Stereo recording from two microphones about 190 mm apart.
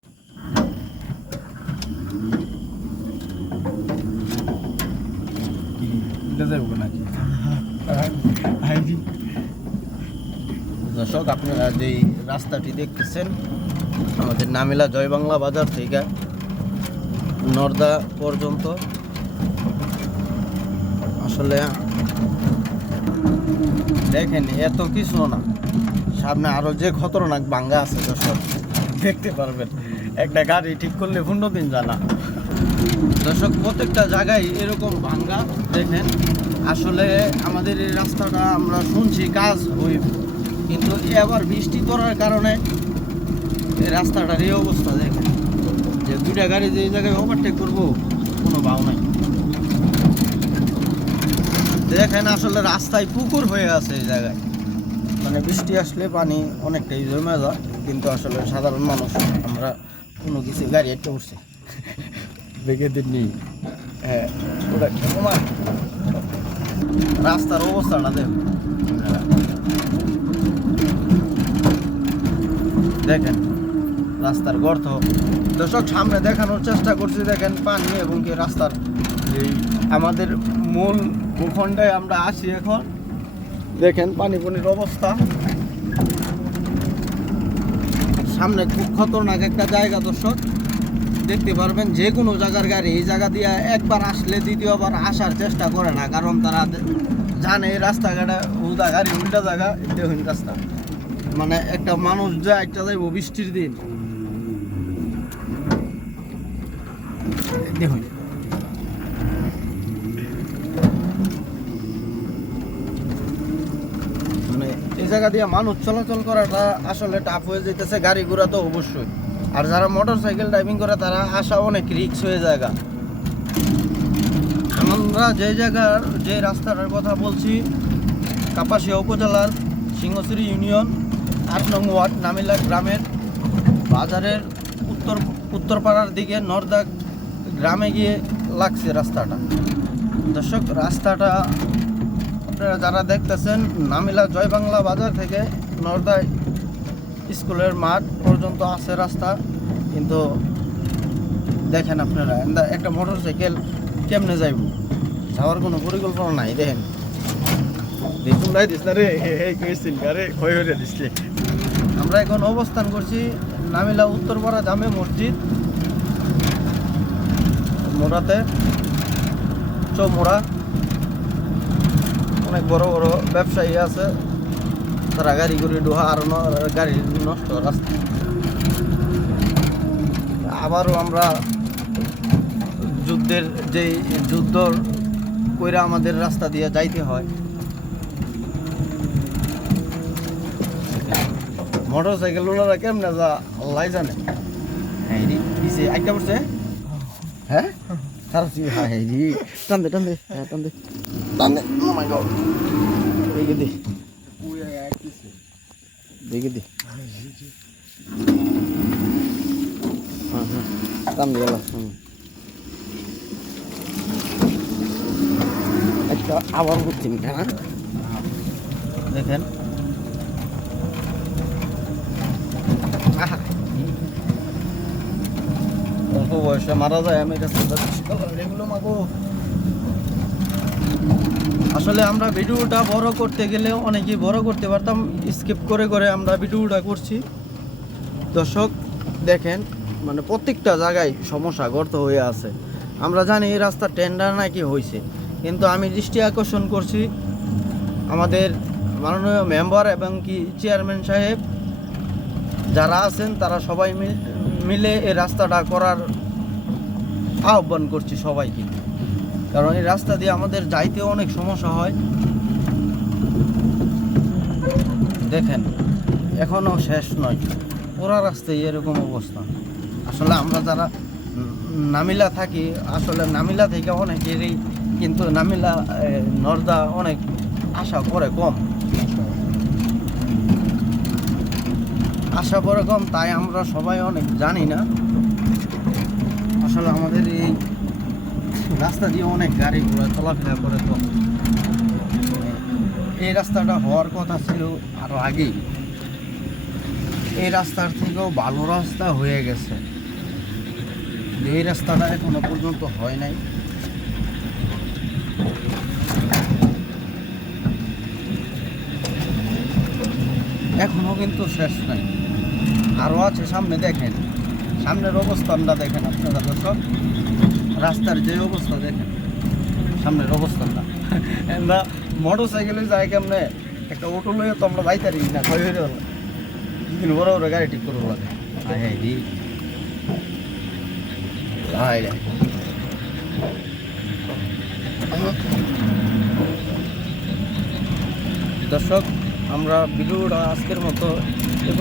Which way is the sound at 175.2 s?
Centre (ahead or behind).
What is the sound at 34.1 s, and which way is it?
A man's voice, centre (ahead or behind).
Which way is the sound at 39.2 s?
Centre (ahead or behind).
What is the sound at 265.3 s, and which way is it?
Speech, centre (ahead or behind).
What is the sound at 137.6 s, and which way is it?
Speech, centre (ahead or behind).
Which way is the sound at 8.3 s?
15° left (ahead or behind).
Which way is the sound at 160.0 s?
Centre (ahead or behind).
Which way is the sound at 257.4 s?
5° right (ahead or behind).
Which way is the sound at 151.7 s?
Centre (ahead or behind).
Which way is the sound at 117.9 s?
10° left (ahead or behind).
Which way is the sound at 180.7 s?
5° right (ahead or behind).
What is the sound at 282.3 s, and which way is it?
Speech, centre (ahead or behind).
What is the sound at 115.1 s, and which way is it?
Speech, 15° left (ahead or behind).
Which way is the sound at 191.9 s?
Centre (ahead or behind).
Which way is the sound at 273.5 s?
5° right (ahead or behind).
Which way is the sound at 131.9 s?
Centre (ahead or behind).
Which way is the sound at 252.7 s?
5° right (ahead or behind).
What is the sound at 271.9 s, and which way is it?
Speech, centre (ahead or behind).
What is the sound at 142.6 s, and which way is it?
Speech, centre (ahead or behind).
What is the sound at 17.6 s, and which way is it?
Speech, centre (ahead or behind).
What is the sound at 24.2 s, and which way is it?
A man's voice, 5° left (ahead or behind).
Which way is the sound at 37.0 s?
Centre (ahead or behind).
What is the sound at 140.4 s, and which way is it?
Speech, centre (ahead or behind).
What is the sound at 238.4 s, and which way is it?
Speech, centre (ahead or behind).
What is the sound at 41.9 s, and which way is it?
A man's voice, centre (ahead or behind).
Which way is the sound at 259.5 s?
Centre (ahead or behind).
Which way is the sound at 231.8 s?
Centre (ahead or behind).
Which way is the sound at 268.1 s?
Centre (ahead or behind).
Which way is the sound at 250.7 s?
5° right (ahead or behind).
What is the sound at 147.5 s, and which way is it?
Speech, centre (ahead or behind).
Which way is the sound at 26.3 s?
10° left (ahead or behind).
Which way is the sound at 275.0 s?
5° right (ahead or behind).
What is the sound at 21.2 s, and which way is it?
Speech, centre (ahead or behind).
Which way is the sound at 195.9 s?
10° left (ahead or behind).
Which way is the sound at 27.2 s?
15° left (ahead or behind).